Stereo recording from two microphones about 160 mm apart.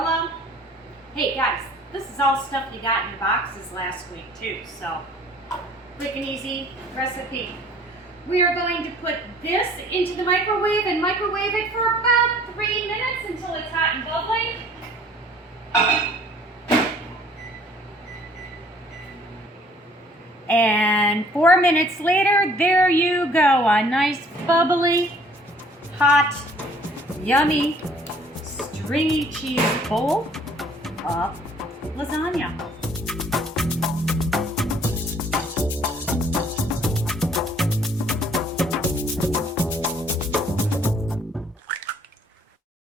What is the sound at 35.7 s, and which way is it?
Music, 5° right (ahead or behind).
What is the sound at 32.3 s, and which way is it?
Music, centre (ahead or behind).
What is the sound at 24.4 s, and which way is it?
A woman's voice, 15° right (ahead or behind).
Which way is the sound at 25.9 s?
10° right (ahead or behind).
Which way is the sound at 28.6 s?
Centre (ahead or behind).